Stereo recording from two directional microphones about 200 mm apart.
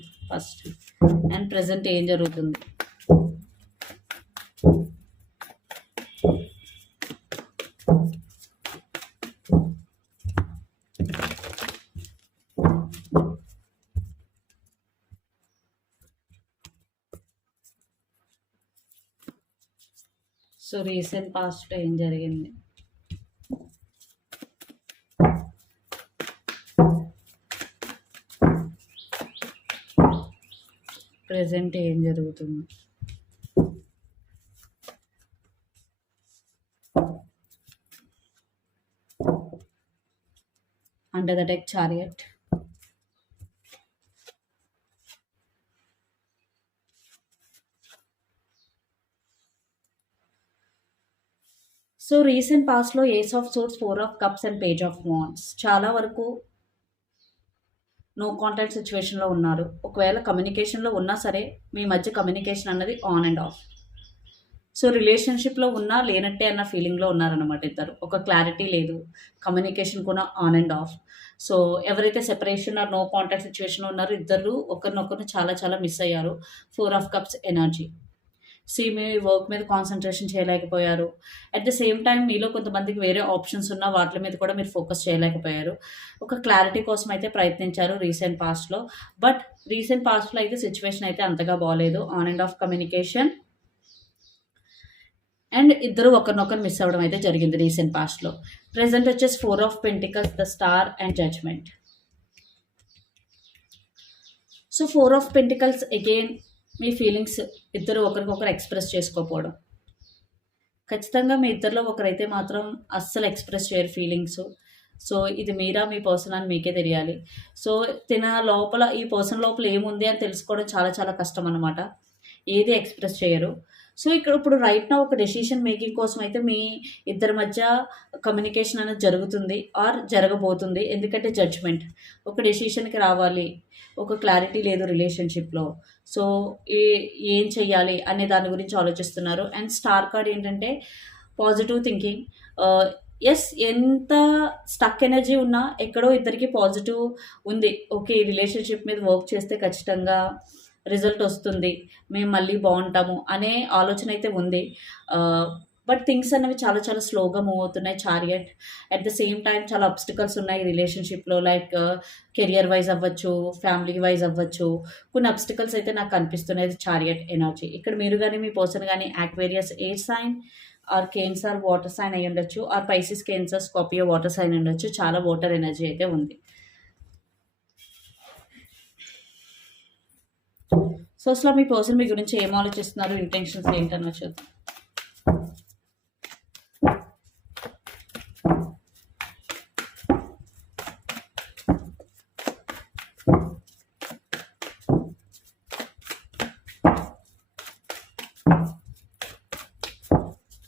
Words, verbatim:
First and present ఏం జరుగుతుంది. So recent పాస్ట్లో ఏం జరిగింది. ప్రెజెంట్ ఏం జరుగుతుంది. Under the deck chariot, so recent పాస్ట్లో ace of swords, four of cups and page of wands. చాలా వరకు నో కాంటాక్ట్ సిచ్యువేషన్లో ఉన్నారు. ఒకవేళ కమ్యూనికేషన్లో ఉన్నా సరే మీ మధ్య కమ్యూనికేషన్ అన్నది ఆన్ అండ్ ఆఫ్. సో రిలేషన్షిప్లో ఉన్నా లేనట్టే అన్న ఫీలింగ్లో ఉన్నారన్నమాట ఇద్దరు. ఒక క్లారిటీ లేదు, కమ్యూనికేషన్ కూడా ఆన్ అండ్ ఆఫ్. సో ఎవరైతే సెపరేషన్ ఆర్ నో కాంటాక్ట్ సిచ్యువేషన్లో ఉన్నారో ఇద్దరు ఒకరినొకరిని చాలా చాలా మిస్ అయ్యారు. Four of cups energy. So me work మీద కాన్సన్ట్రేషన్ చేయలేకపోయారు. అట్ ద సేమ్ టైం మీలో కొంతమందికి వేరే ఆప్షన్స్ ఉన్న వాటి మీద కూడా మీరు ఫోకస్ చేయలేకపోయారు. ఒక క్లారిటీ కోసం అయితే ప్రయత్నించారు రీసెంట్ పాస్ట్లో. బట్ రీసెంట్ పాస్ట్లో అయితే సిచ్యువేషన్ అయితే అంతగా బాగలేదు. On and of communication and ఇద్దరు ఒకరినొకరు మిస్ అవ్వడం అయితే జరిగింది రీసెంట్ పాస్ట్లో. ప్రెజెంట్ వచ్చేసి four of pentacles, the star and judgement. So four of pentacles again me feelings ఇద్దరు ఒకరికొకరు ఎక్స్ప్రెస్ చేసుకోకపోవడం. ఖచ్చితంగా మీ ఇద్దరిలో ఒకరైతే మాత్రం అస్సలు ఎక్స్ప్రెస్ చేయరు ఫీలింగ్స్. సో ఇది మీరా మీ పర్సన్ అని మీకే తెలియాలి. సో తిన లోపల ఈ పర్సన్ లోపల ఏముంది అని తెలుసుకోవడం చాలా చాలా కష్టం అన్నమాట. ఏది ఎక్స్ప్రెస్ చేయరు. సో ఇక్కడ ఇప్పుడు రైట్ నా ఒక డెసిషన్ మేకింగ్ కోసం అయితే మీ ఇద్దరి మధ్య కమ్యూనికేషన్ అనేది జరుగుతుంది ఆర్ జరగబోతుంది. ఎందుకంటే జడ్జ్మెంట్, ఒక డెసిషన్కి రావాలి, ఒక క్లారిటీ లేదు రిలేషన్షిప్లో. సో ఏ ఏం చెయ్యాలి అనే దాని గురించి ఆలోచిస్తున్నారు. అండ్ స్టార్ కార్డ్ ఏంటంటే పాజిటివ్ థింకింగ్. ఎస్, ఎంత స్టక్ ఎనర్జీ ఉన్నా ఎక్కడో ఇద్దరికి పాజిటివ్ ఉంది. ఓకే, ఈ రిలేషన్షిప్ మీద వర్క్ చేస్తే ఖచ్చితంగా రిజల్ట్ వస్తుంది, మేము మళ్ళీ బాగుంటాము అనే ఆలోచన అయితే ఉంది. బట్ థింగ్స్ అనేవి చాలా చాలా స్లోగా మూవ్ అవుతున్నాయి chariot. At the same time చాలా అబ్స్టికల్స్ ఉన్నాయి రిలేషన్షిప్లో. లైక్ కెరియర్ వైజ్ అవ్వచ్చు, ఫ్యామిలీ వైజ్ అవ్వచ్చు, కొన్ని అబ్స్టికల్స్ అయితే నాకు కనిపిస్తున్నాయి చారియట్ ఎనర్జీ. ఇక్కడ మీరు కానీ మీ పర్సన్ కానీ Aquarius air sign are cancer water sign అయి ఉండొచ్చు, are Pisces cancer Scorpio water sign ఉండొచ్చు. చాలా వాటర్ ఎనర్జీ అయితే ఉంది. సో అసలు మీ పర్సన్ మీ గురించి ఏం ఆలోచిస్తున్నారు, ఇంటెన్షన్స్ ఏంటన్నా చూద్దాం.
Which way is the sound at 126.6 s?
15° right (ahead or behind).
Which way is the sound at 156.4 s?
20° right (ahead or behind).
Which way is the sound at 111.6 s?
15° right (ahead or behind).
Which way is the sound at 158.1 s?
15° right (ahead or behind).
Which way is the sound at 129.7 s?
15° right (ahead or behind).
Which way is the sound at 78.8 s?
20° right (ahead or behind).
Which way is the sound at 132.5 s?
20° right (ahead or behind).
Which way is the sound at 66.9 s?
15° right (ahead or behind).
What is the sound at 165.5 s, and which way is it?
A woman's voice, 20° right (ahead or behind).